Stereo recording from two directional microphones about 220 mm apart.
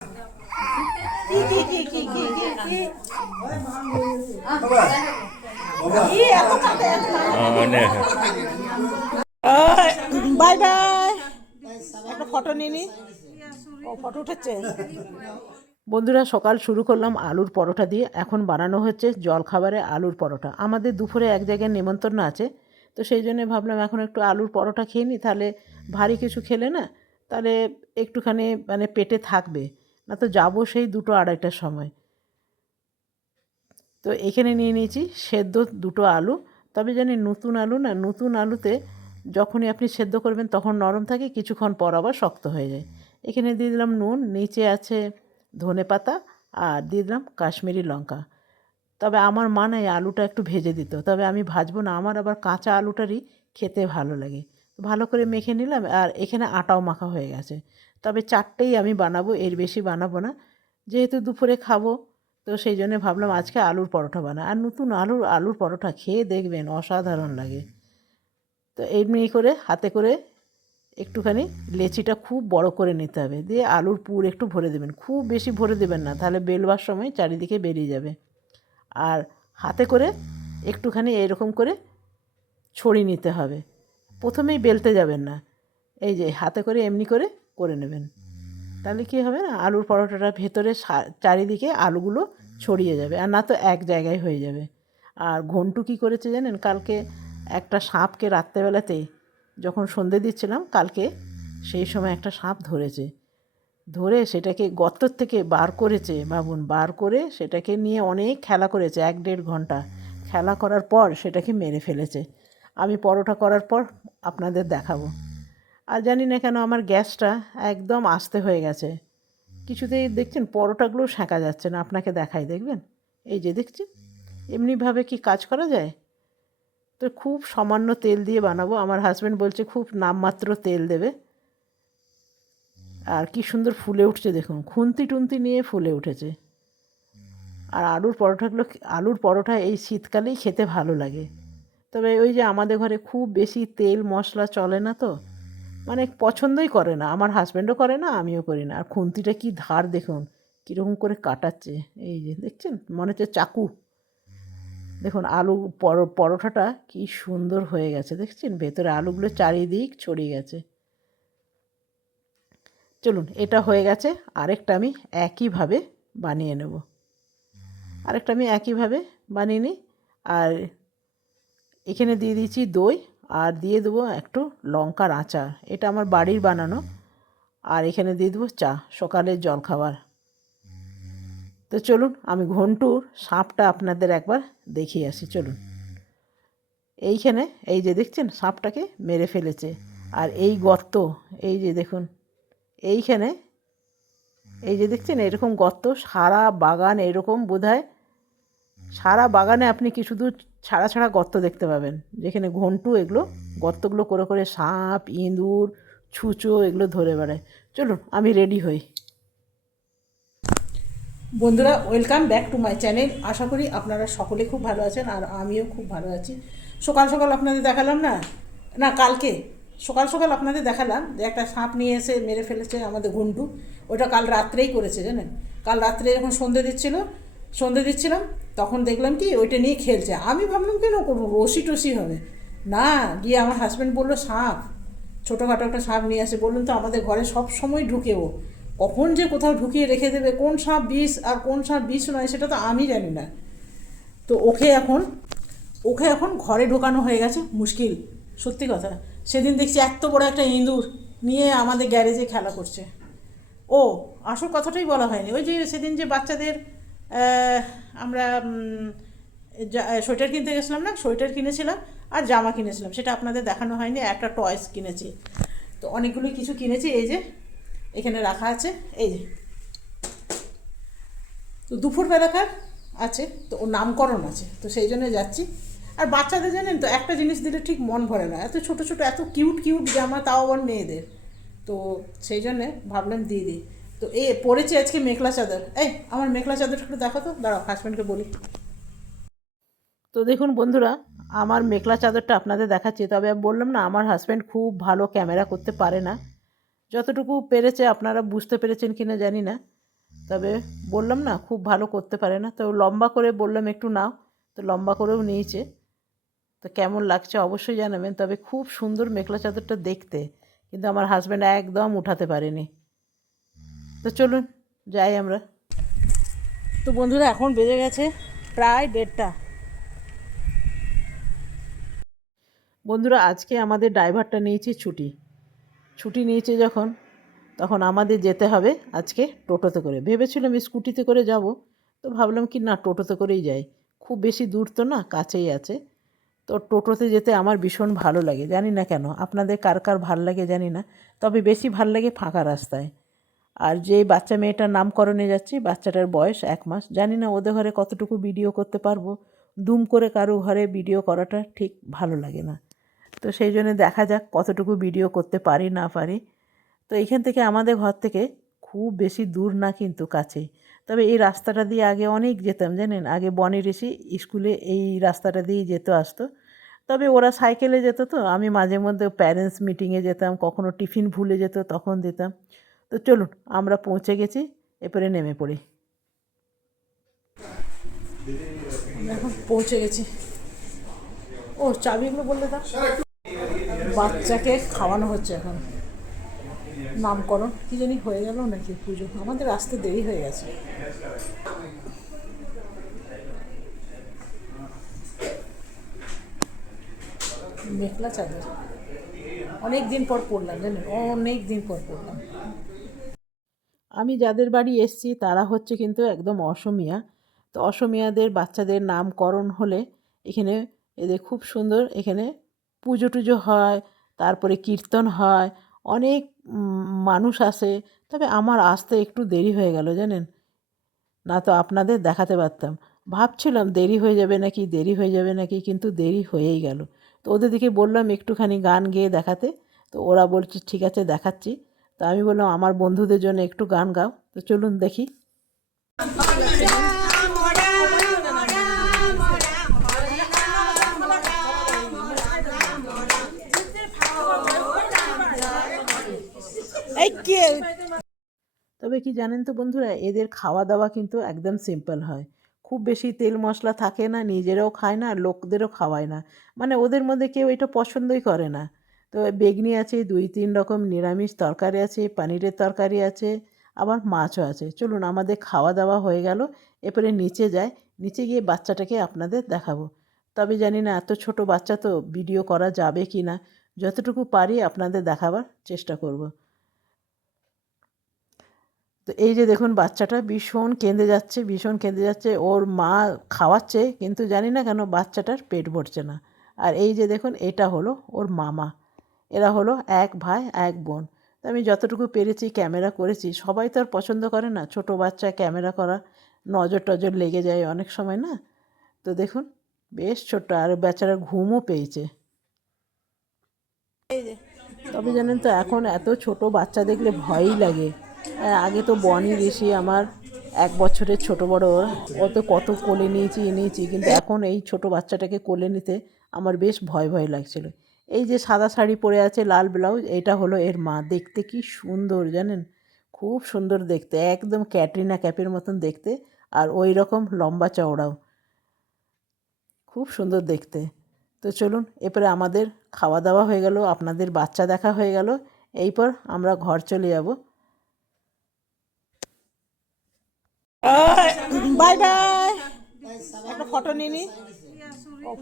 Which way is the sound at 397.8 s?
20° left (ahead or behind).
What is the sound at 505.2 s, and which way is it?
A woman's voice, 20° right (ahead or behind).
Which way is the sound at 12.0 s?
10° left (ahead or behind).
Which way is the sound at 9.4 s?
5° left (ahead or behind).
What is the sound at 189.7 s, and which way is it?
Speech, 15° right (ahead or behind).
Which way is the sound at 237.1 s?
15° left (ahead or behind).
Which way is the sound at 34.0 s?
15° right (ahead or behind).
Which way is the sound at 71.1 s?
20° right (ahead or behind).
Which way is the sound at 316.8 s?
10° left (ahead or behind).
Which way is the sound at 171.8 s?
15° right (ahead or behind).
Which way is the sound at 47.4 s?
15° right (ahead or behind).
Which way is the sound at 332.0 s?
20° right (ahead or behind).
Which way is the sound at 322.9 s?
20° right (ahead or behind).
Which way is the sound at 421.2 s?
25° right (ahead or behind).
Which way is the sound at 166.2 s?
15° right (ahead or behind).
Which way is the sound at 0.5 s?
15° left (ahead or behind).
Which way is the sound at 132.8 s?
20° right (ahead or behind).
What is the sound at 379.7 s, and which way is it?
A woman's voice, 15° left (ahead or behind).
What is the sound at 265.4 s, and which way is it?
A woman's voice, 20° left (ahead or behind).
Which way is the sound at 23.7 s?
15° right (ahead or behind).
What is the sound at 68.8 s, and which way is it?
A woman's voice, 20° right (ahead or behind).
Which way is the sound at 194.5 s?
15° right (ahead or behind).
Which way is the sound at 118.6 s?
15° right (ahead or behind).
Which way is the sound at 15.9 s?
15° right (ahead or behind).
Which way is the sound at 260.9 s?
5° left (ahead or behind).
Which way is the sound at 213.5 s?
15° left (ahead or behind).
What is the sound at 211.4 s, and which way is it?
A woman's voice, 15° left (ahead or behind).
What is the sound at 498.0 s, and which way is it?
Speech, 15° right (ahead or behind).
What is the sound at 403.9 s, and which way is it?
Speech, 20° right (ahead or behind).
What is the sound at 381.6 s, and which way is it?
A woman's voice, 15° left (ahead or behind).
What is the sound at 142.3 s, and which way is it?
Speech, 15° right (ahead or behind).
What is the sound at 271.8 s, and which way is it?
A woman's voice, 15° left (ahead or behind).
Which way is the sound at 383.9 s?
10° left (ahead or behind).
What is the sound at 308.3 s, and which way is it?
Speech, 10° right (ahead or behind).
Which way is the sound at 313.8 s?
15° right (ahead or behind).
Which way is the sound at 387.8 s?
15° left (ahead or behind).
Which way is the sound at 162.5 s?
15° right (ahead or behind).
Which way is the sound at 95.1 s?
20° right (ahead or behind).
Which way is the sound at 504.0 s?
Centre (ahead or behind).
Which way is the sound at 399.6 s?
15° left (ahead or behind).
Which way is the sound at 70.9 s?
20° right (ahead or behind).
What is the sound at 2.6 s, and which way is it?
A child's voice, 15° left (ahead or behind).